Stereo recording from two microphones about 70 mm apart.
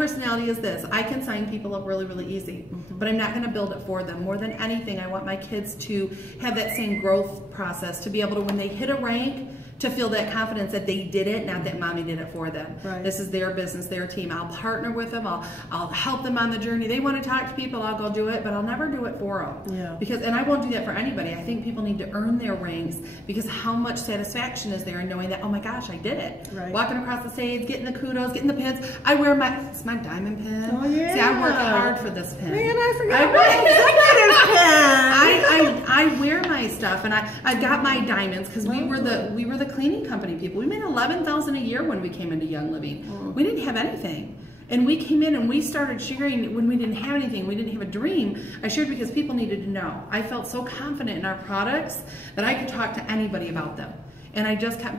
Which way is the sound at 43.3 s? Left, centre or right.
Left.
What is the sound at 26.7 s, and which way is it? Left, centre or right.
A woman's voice, left.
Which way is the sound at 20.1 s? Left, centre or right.
Left.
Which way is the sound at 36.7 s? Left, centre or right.
Left.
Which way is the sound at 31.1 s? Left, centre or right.
Left.